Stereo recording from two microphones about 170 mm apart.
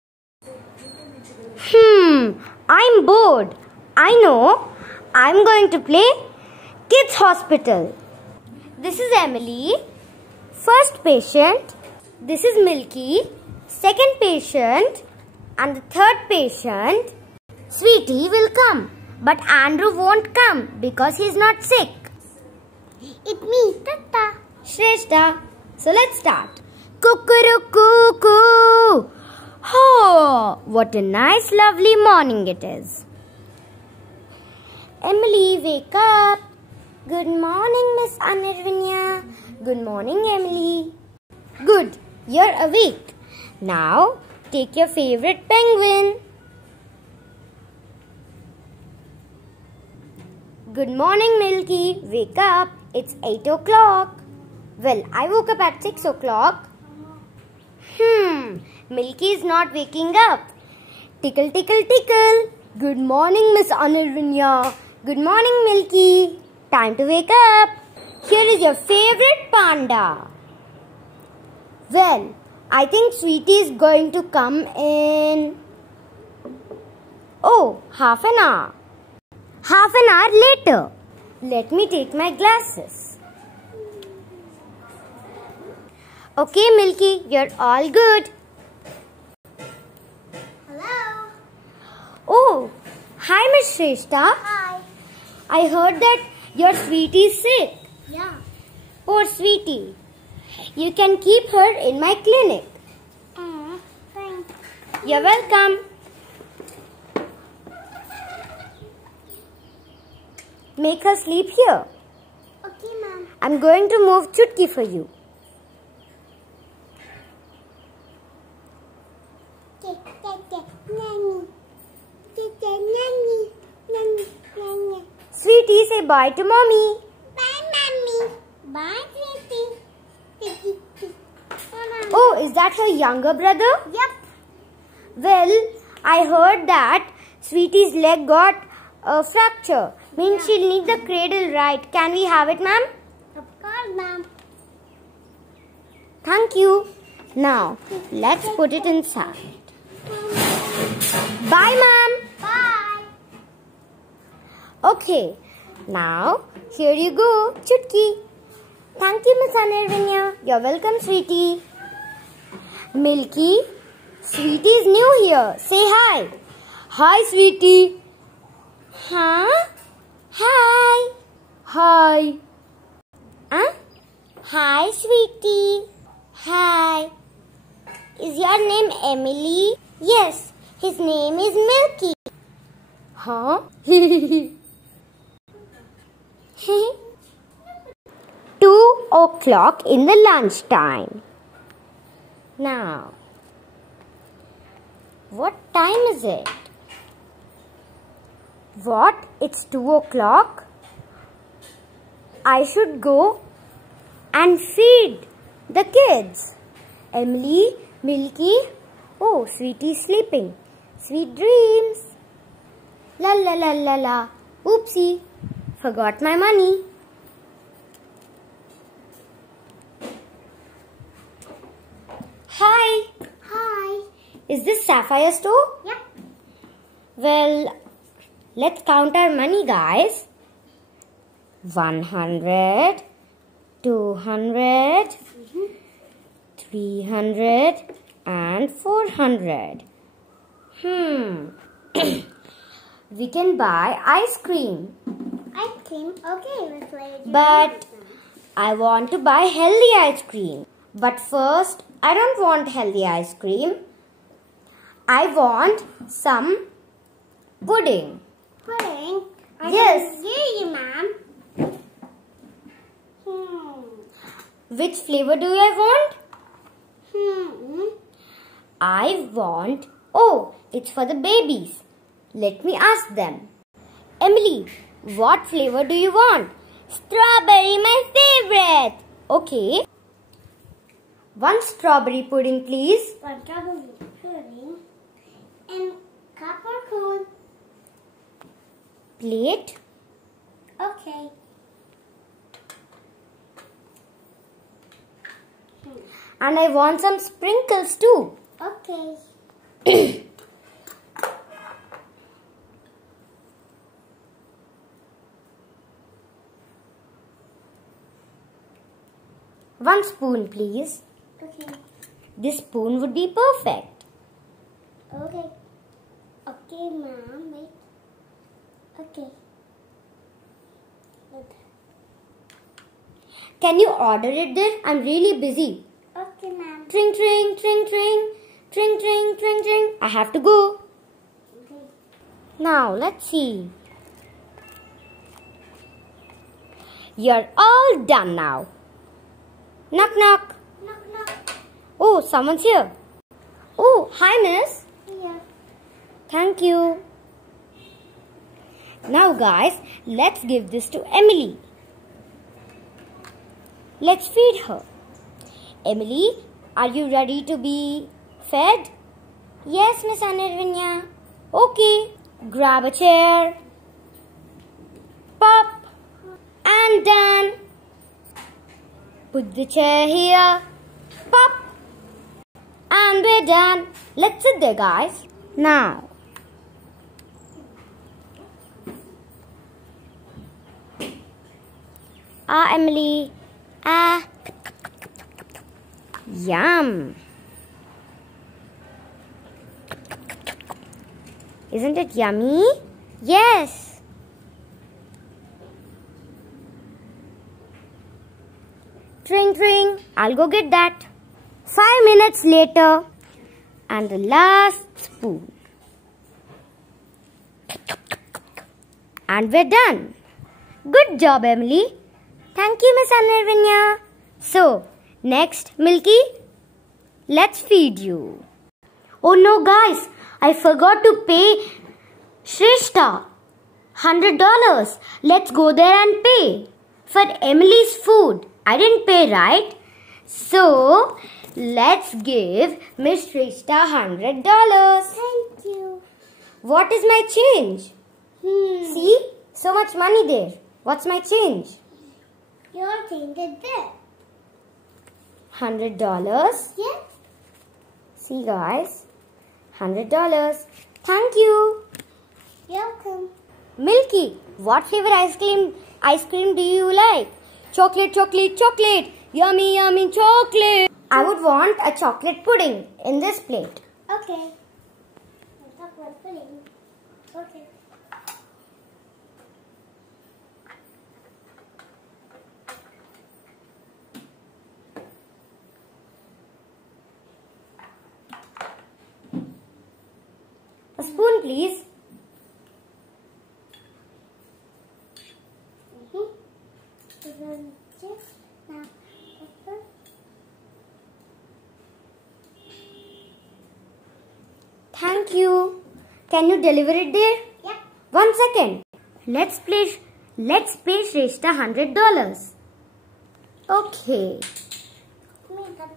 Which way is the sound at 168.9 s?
25° right (ahead or behind).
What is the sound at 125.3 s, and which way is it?
A woman's voice, 15° right (ahead or behind).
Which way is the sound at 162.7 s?
15° right (ahead or behind).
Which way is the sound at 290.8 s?
50° right (ahead or behind).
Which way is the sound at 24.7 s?
30° right (ahead or behind).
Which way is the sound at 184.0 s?
20° right (ahead or behind).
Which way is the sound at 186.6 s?
25° right (ahead or behind).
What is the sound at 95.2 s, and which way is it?
A woman's voice, 25° right (ahead or behind).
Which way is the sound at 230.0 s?
30° right (ahead or behind).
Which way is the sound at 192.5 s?
20° right (ahead or behind).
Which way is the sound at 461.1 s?
20° right (ahead or behind).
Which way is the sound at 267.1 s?
70° right (ahead or behind).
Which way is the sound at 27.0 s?
15° left (ahead or behind).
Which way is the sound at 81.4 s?
15° right (ahead or behind).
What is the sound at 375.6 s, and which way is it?
Speech, 10° right (ahead or behind).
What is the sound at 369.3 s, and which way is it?
Speech, 35° right (ahead or behind).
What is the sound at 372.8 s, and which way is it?
A child's voice, 25° right (ahead or behind).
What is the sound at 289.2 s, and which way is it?
A child's voice, 25° right (ahead or behind).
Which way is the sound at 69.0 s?
25° right (ahead or behind).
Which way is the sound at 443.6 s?
40° right (ahead or behind).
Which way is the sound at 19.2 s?
10° right (ahead or behind).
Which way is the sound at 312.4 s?
35° right (ahead or behind).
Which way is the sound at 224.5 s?
35° right (ahead or behind).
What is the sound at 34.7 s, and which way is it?
Child singing, 20° right (ahead or behind).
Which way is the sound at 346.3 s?
45° right (ahead or behind).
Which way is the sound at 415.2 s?
Centre (ahead or behind).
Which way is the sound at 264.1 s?
20° right (ahead or behind).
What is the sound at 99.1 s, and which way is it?
A woman's voice, 30° right (ahead or behind).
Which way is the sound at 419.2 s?
10° left (ahead or behind).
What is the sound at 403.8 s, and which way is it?
A woman's voice, centre (ahead or behind).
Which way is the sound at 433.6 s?
25° right (ahead or behind).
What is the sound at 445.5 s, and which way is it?
A woman's voice, 25° right (ahead or behind).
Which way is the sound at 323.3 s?
25° right (ahead or behind).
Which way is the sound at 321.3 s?
25° right (ahead or behind).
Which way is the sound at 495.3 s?
20° right (ahead or behind).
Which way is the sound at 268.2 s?
30° right (ahead or behind).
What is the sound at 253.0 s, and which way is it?
A woman's voice, 20° right (ahead or behind).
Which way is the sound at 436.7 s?
25° right (ahead or behind).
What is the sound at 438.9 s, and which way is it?
A woman's voice, 15° right (ahead or behind).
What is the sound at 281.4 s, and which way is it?
A woman's voice, 20° right (ahead or behind).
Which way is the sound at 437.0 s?
25° right (ahead or behind).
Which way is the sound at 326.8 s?
25° right (ahead or behind).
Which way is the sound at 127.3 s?
40° right (ahead or behind).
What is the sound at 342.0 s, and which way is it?
Speech, 35° right (ahead or behind).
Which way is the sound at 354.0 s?
35° right (ahead or behind).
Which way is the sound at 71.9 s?
20° right (ahead or behind).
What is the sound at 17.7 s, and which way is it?
A woman's voice, 20° right (ahead or behind).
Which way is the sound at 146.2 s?
20° right (ahead or behind).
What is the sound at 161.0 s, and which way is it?
Speech, 20° right (ahead or behind).